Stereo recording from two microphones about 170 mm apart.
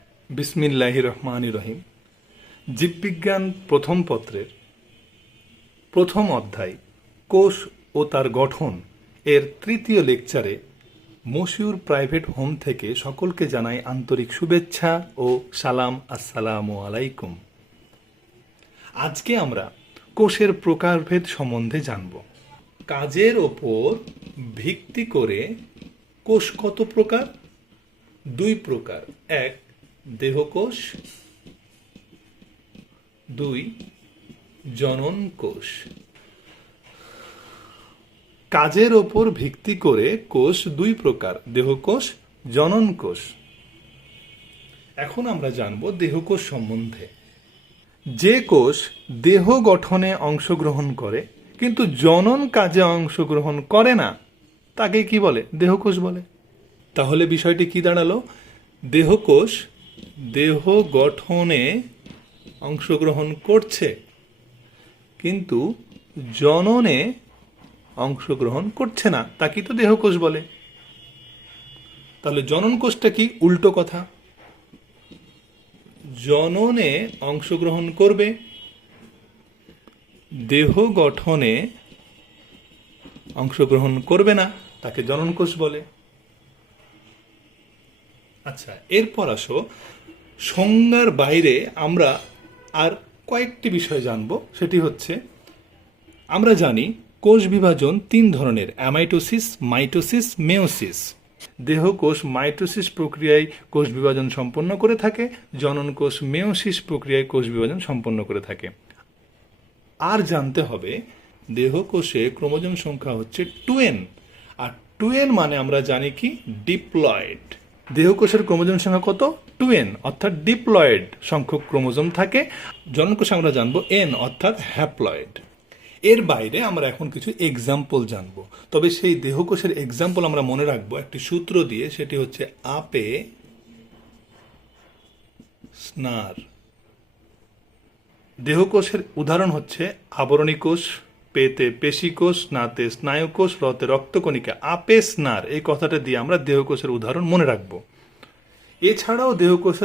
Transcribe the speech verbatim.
বিসমিল্লাহির রহমানির রহিম। জীববিজ্ঞান প্রথম পত্রের প্রথম অধ্যায় কোষ ও তার গঠন এর তৃতীয় লেকচারে মশিউর প্রাইভেট হোম থেকে সকলকে জানাই আন্তরিক শুভেচ্ছা ও সালাম। আসসালামু আলাইকুম। আজকে আমরা কোষের প্রকারভেদ সম্বন্ধে জানব। কাজের ওপর ভিত্তি করে কোষ কত প্রকার? দুই প্রকার। এক, দেহকোষ। দুই, জনন কোষ। কাজের ওপর ভিত্তি করে কোষ দুই প্রকার, দেহকোষ, জনন কোষ। এখন আমরা জানব দেহকোষ সম্বন্ধে। যে কোষ দেহ গঠনে অংশগ্রহণ করে কিন্তু জনন কাজে অংশগ্রহণ করে না তাকে কি বলে? দেহকোষ বলে। তাহলে বিষয়টি কি দাঁড়ালো? দেহকোষ দেহ গঠনে অংশগ্রহণ করছে কিন্তু জননে অংশগ্রহণ করছে না, তাকে তো দেহকোষ বলে। তাহলে জনন কোষটা কি? উল্টো কথা। জননে অংশগ্রহণ করবে, দেহ গঠনে অংশগ্রহণ করবে না, তাকে জনন কোষ বলে। আচ্ছা, এরপর আসো সংজ্ঞার বাইরে আমরা আর কয়েকটি বিষয় জানব। সেটি হচ্ছে, আমরা জানি কোষ বিভাজন তিন ধরনের, অ্যামাইটোসিস, মাইটোসিস, মেয়োসিস। দেহকোষ মাইটোসিস প্রক্রিয়ায় কোষ বিভাজন সম্পন্ন করে থাকে, জনন কোষ মেয়োসিস প্রক্রিয়ায় কোষ বিভাজন সম্পন্ন করে থাকে। আর জানতে হবে দেহকোষে ক্রোমোজোম সংখ্যা হচ্ছে টু এন, আর টু এন মানে আমরা জানি কি? ডিপ্লয়েড। দেহকোষের ক্রোমোজোম সংখ্যা কত? টু এন, অর্থাৎ ডিপ্লয়েড সংখ্যক ক্রোমোজোম থাকে। জননকোষে আমরা জানবো এন, অর্থাৎ হ্যাপ্লয়েড। এর বাইরে আমরা এখন কিছু এক্সাম্পল জানব। তবে সেই দেহকোষের এক্সাম্পল আমরা মনে রাখবো একটি সূত্র দিয়ে, সেটি হচ্ছে আপে স্নার। দেহকোষের উদাহরণ হচ্ছে আবরণী কোষ, পেতে পেশিকোষ, স্নাতে স্নায়ুকোষ, রতে রক্তকণিকা। আপে স্নার এই কথাটা দিয়ে আমরা দেহকোষের উদাহরণ মনে রাখবো। এছাড়াও দেহকোষের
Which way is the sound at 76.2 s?
55° right (ahead or behind).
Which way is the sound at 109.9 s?
15° right (ahead or behind).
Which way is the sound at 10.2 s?
35° right (ahead or behind).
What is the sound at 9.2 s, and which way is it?
Speech, centre (ahead or behind).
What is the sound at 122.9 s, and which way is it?
A man's voice, 45° right (ahead or behind).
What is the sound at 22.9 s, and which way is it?
Speech, 70° right (ahead or behind).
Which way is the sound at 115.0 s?
15° right (ahead or behind).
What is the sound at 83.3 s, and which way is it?
Speech, 55° right (ahead or behind).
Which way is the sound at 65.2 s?
15° right (ahead or behind).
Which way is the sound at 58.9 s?
45° right (ahead or behind).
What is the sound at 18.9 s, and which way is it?
Speech, 35° right (ahead or behind).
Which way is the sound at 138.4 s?
5° right (ahead or behind).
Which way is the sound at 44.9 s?
40° right (ahead or behind).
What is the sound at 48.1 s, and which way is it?
Speech, 15° right (ahead or behind).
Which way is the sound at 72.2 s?
30° right (ahead or behind).